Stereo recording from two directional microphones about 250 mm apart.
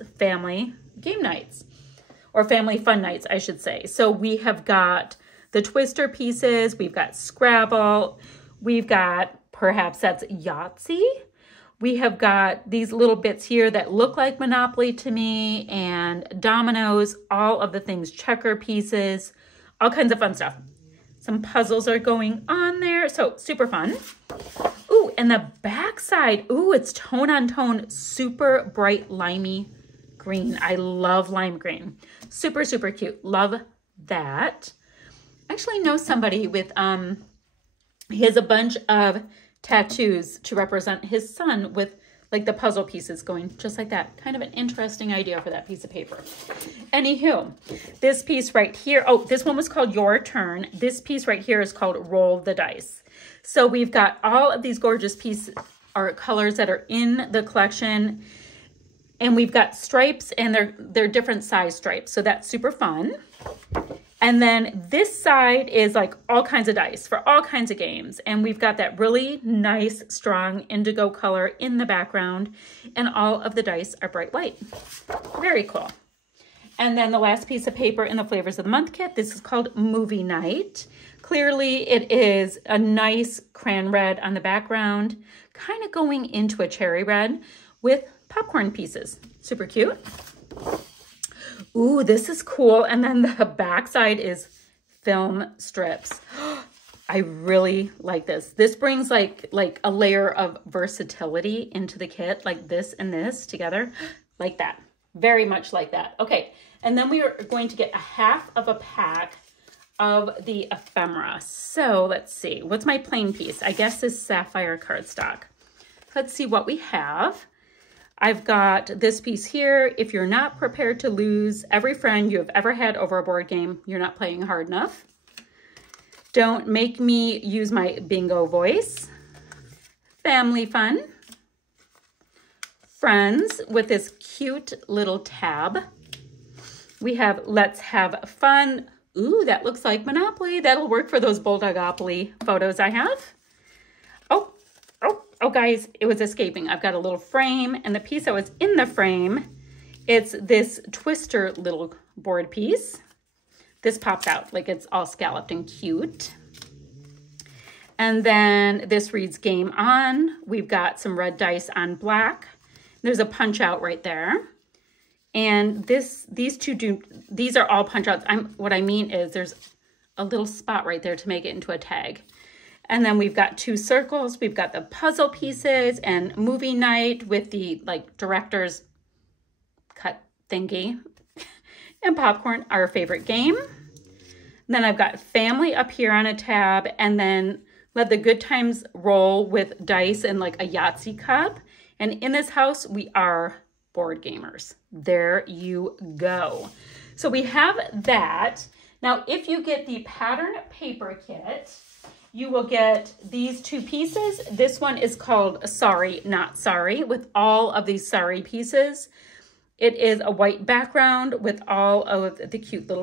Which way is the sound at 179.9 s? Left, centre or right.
Centre.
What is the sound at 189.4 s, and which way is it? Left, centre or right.
A woman's voice, centre.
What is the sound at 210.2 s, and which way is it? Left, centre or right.
A woman's voice, centre.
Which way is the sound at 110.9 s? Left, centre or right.
Centre.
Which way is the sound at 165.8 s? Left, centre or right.
Centre.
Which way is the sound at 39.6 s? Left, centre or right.
Centre.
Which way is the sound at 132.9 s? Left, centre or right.
Centre.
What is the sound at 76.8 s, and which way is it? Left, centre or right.
A woman's voice, right.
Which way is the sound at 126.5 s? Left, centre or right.
Centre.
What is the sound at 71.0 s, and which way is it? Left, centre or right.
A woman's voice, centre.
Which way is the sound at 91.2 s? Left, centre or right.
Centre.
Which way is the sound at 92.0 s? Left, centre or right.
Centre.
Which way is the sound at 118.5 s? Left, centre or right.
Centre.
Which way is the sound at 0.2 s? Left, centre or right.
Centre.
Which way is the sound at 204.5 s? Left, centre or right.
Centre.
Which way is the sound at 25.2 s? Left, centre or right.
Centre.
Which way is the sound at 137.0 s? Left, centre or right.
Centre.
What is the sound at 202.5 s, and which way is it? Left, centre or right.
A woman's voice, centre.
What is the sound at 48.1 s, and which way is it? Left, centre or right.
A woman's voice, centre.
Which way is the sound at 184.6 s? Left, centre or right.
Centre.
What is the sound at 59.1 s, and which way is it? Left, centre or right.
A woman's voice, centre.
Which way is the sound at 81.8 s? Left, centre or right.
Centre.